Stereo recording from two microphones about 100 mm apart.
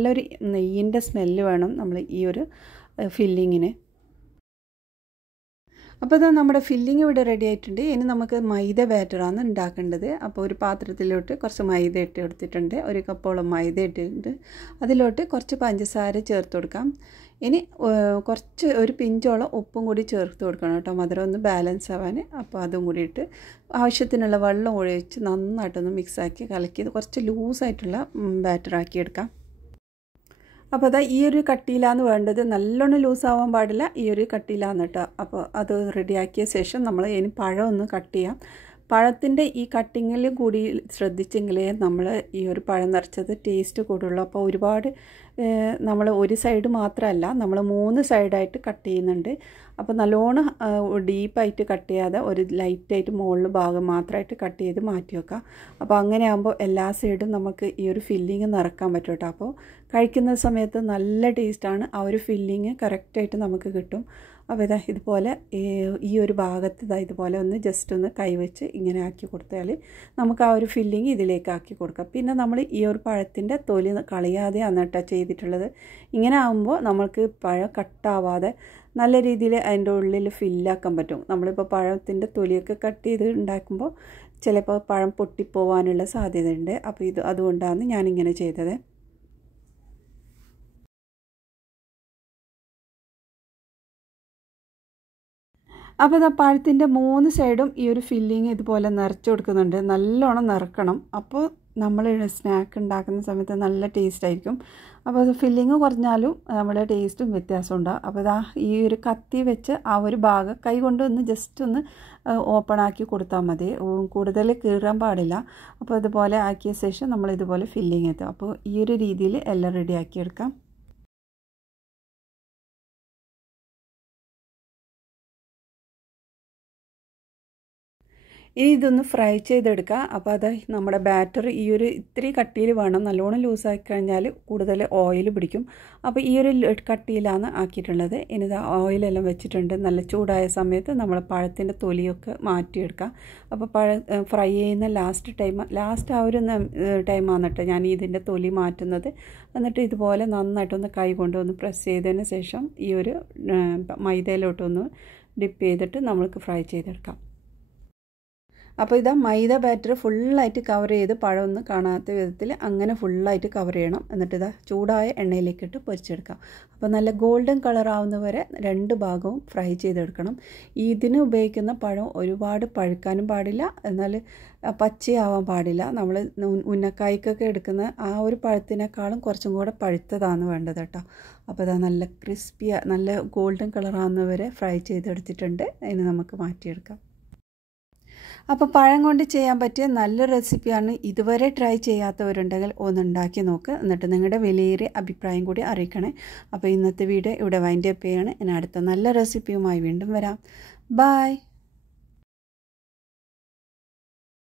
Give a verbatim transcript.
നല്ലൊരു നെയ്യിൻ്റെ സ്മെല്ല് വേണം നമ്മൾ ഈ ഒരു ഫില്ലിങ്ങിന്. അപ്പോൾ ഇതാ നമ്മുടെ ഫില്ലിങ് ഇവിടെ റെഡി ആയിട്ടുണ്ട്. ഇനി നമുക്ക് മൈദ ബാറ്ററാണ് ഉണ്ടാക്കേണ്ടത്. അപ്പോൾ ഒരു പാത്രത്തിലോട്ട് കുറച്ച് മൈദ ഇട്ട് കൊടുത്തിട്ടുണ്ട്. ഒരു കപ്പോളം മൈദ ഇട്ടിട്ടുണ്ട്. അതിലോട്ട് കുറച്ച് പഞ്ചസാര ചേർത്ത് കൊടുക്കാം. ഇനി കുറച്ച് ഒരു പിഞ്ചോളം ഉപ്പും കൂടി ചേർത്ത് കൊടുക്കണം കേട്ടോ, മധുരം ഒന്ന് ബാലൻസ് ആവാൻ. അപ്പോൾ അതും കൂടി ഇട്ട് ആവശ്യത്തിനുള്ള വെള്ളം ഒഴിച്ച് നന്നായിട്ടൊന്ന് മിക്സാക്കി കലക്കി കുറച്ച് ലൂസായിട്ടുള്ള ബാറ്ററാക്കി എടുക്കാം. അപ്പോൾ അതാ ഈ ഒരു കട്ടിയിലാണ് വേണ്ടത്, നല്ലോണം ലൂസാവാൻ പാടില്ല, ഈ ഒരു കട്ടിയിലാണ് കേട്ടോ. അപ്പോൾ അത് റെഡിയാക്കിയ ശേഷം നമ്മൾ ഇനി പഴം ഒന്ന് കട്ട് ചെയ്യാം. പഴത്തിൻ്റെ ഈ കട്ടിങ്ങിൽ കൂടി ശ്രദ്ധിച്ചെങ്കിലേ നമ്മൾ ഈ ഒരു പഴം നിറച്ചത് ടേസ്റ്റ് കൂടുള്ളൂ. അപ്പോൾ ഒരുപാട് നമ്മൾ ഒരു സൈഡ് മാത്രമല്ല, നമ്മൾ മൂന്ന് സൈഡായിട്ട് കട്ട് ചെയ്യുന്നുണ്ട്. അപ്പോൾ നല്ലോണം ഡീപ്പായിട്ട് കട്ട് ചെയ്യാതെ ഒരു ലൈറ്റായിട്ട് മുകളിൽ ഭാഗം മാത്രമായിട്ട് കട്ട് ചെയ്ത് മാറ്റി വെക്കാം. അപ്പോൾ അങ്ങനെ ആകുമ്പോൾ എല്ലാ സൈഡും നമുക്ക് ഈ ഒരു ഫില്ലിങ് നിറക്കാൻ പറ്റും കേട്ടോ. അപ്പോൾ കഴിക്കുന്ന സമയത്ത് നല്ല ടേസ്റ്റാണ്, ആ ഒരു ഫില്ലിങ് കറക്റ്റായിട്ട് നമുക്ക് കിട്ടും. അപ്പോൾ ഇതാ ഇതുപോലെ ഈ ഒരു ഭാഗത്ത് ഇതാ ഇതുപോലെ ഒന്ന് ജസ്റ്റ് ഒന്ന് കൈവച്ച് ഇങ്ങനെ ആക്കി കൊടുത്താൽ നമുക്ക് ആ ഒരു ഫില്ലിങ് ഇതിലേക്ക് ആക്കി കൊടുക്കാം. പിന്നെ നമ്മൾ ഈ ഒരു പഴത്തിൻ്റെ തൊലി കളയാതെയാണ് കേട്ടോ ചെയ്തിട്ടുള്ളത്. ഇങ്ങനെ ആകുമ്പോൾ നമ്മൾക്ക് പഴം കട്ടാവാതെ നല്ല രീതിയിൽ അതിൻ്റെ ഉള്ളിൽ ഫില്ലാക്കാൻ പറ്റും. നമ്മളിപ്പോൾ പഴത്തിൻ്റെ തൊലിയൊക്കെ കട്ട് ചെയ്ത് ഉണ്ടാക്കുമ്പോൾ ചിലപ്പോൾ പഴം പൊട്ടിപ്പോവാനുള്ള സാധ്യതയുണ്ട്. അപ്പോൾ ഇത് അതുകൊണ്ടാണ് ഞാനിങ്ങനെ ചെയ്തത്. അപ്പോൾ ഇതാ പഴത്തിൻ്റെ മൂന്ന് സൈഡും ഈ ഒരു ഫില്ലിങ് ഇതുപോലെ നിറച്ച് കൊടുക്കുന്നുണ്ട്. നല്ലോണം നിറക്കണം, അപ്പോൾ നമ്മൾ സ്നാക്ക് ഉണ്ടാക്കുന്ന സമയത്ത് നല്ല ടേസ്റ്റ് ആയിരിക്കും. അപ്പോൾ ഫില്ലിങ് കുറഞ്ഞാലും നമ്മുടെ ടേസ്റ്റും വ്യത്യാസം ഉണ്ടാകും. അപ്പോൾ ഇതാ ഈ ഒരു കത്തി വെച്ച് ആ ഒരു ഭാഗം കൈ കൊണ്ട് ഒന്ന് ജസ്റ്റ് ഒന്ന് ഓപ്പൺ ആക്കി കൊടുത്താൽ മതി, കൂടുതൽ കീറാൻ പാടില്ല. അപ്പോൾ ഇതുപോലെ ആക്കിയ ശേഷം നമ്മൾ ഇതുപോലെ ഫില്ലിങ് എത്തും. അപ്പോൾ ഈ ഒരു രീതിയിൽ എല്ലാം റെഡി ആക്കിയെടുക്കാം. ഇനി ഇതൊന്ന് ഫ്രൈ ചെയ്തെടുക്കുക. അപ്പോൾ അത് നമ്മുടെ ബാറ്റർ ഈ ഒരു ഇത്തിരി കട്ടിയിൽ വേണം, നല്ലോണം ലൂസാക്കി കഴിഞ്ഞാൽ കൂടുതൽ ഓയിൽ പിടിക്കും. അപ്പോൾ ഈ ഒരു കട്ടിയിലാണ് ആക്കിയിട്ടുള്ളത്. ഇനി ഇത് ഓയിലെല്ലാം വെച്ചിട്ടുണ്ട്. നല്ല ചൂടായ സമയത്ത് നമ്മൾ പഴത്തിൻ്റെ തൊലിയൊക്കെ മാറ്റിയെടുക്കാം. അപ്പോൾ പഴ ഫ്രൈ ചെയ്യുന്ന ലാസ്റ്റ് ടൈം ലാസ്റ്റ് ആ ഒരു ടൈമാണ് കേട്ടോ ഞാൻ ഇതിൻ്റെ തൊലി മാറ്റുന്നത്. എന്നിട്ട് ഇതുപോലെ നന്നായിട്ടൊന്ന് കൈ കൊണ്ടൊന്ന് പ്രസ് ചെയ്തതിന് ശേഷം ഈ ഒരു മൈദയിലോട്ടൊന്ന് ഡിപ്പ് ചെയ്തിട്ട് നമ്മൾക്ക് ഫ്രൈ ചെയ്തെടുക്കാം. അപ്പോൾ ഇതാ മൈദ ബാറ്റർ ഫുള്ളായിട്ട് കവർ ചെയ്ത് പഴമൊന്നും കാണാത്ത വിധത്തിൽ അങ്ങനെ ഫുള്ളായിട്ട് കവർ ചെയ്യണം. എന്നിട്ട് ഇതാ ചൂടായ എണ്ണയിലേക്കിട്ട് പൊരിച്ചെടുക്കാം. അപ്പോൾ നല്ല ഗോൾഡൻ കളറാവുന്ന വരെ രണ്ട് ഭാഗവും ഫ്രൈ ചെയ്തെടുക്കണം. ഇതിന് ഉപയോഗിക്കുന്ന പഴം ഒരുപാട് പഴുക്കാനും പാടില്ല, എന്നാൽ പച്ചയാവാൻ പാടില്ല. നമ്മൾ ഉന്നക്കായ്ക്കൊക്കെ എടുക്കുന്ന ആ ഒരു പഴത്തിനേക്കാളും കുറച്ചും കൂടെ പഴുത്തതാണ് വേണ്ടത് കേട്ടോ. അപ്പോൾ ഇതാ നല്ല ക്രിസ്പി നല്ല ഗോൾഡൻ കളറാവുന്ന വരെ ഫ്രൈ ചെയ്തെടുത്തിട്ടുണ്ട്. ഇനി നമുക്ക് മാറ്റിയെടുക്കാം. അപ്പോൾ പഴം കൊണ്ട് ചെയ്യാൻ പറ്റിയ നല്ലൊരു റെസിപ്പിയാണ്. ഇതുവരെ ട്രൈ ചെയ്യാത്തവരുണ്ടെങ്കിൽ ഒന്ന് ഉണ്ടാക്കി നോക്ക്, എന്നിട്ട് നിങ്ങളുടെ വിലയേറിയ അഭിപ്രായം കൂടി അറിയിക്കണേ. അപ്പോൾ ഇന്നത്തെ വീഡിയോ ഇവിടെ വൈൻഡ് അപ്പ് ചെയ്യാണ്. ഇനി അടുത്ത നല്ല റെസിപ്പിയുമായി വീണ്ടും വരാം. ബൈ.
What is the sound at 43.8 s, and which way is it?
Speech, 5° right (ahead or behind).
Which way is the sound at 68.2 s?
20° right (ahead or behind).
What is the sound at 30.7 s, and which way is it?
A woman's voice, 30° right (ahead or behind).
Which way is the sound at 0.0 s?
5° right (ahead or behind).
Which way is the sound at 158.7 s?
40° right (ahead or behind).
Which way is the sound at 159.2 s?
40° right (ahead or behind).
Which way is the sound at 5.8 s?
40° right (ahead or behind).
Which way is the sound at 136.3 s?
20° right (ahead or behind).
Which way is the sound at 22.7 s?
25° right (ahead or behind).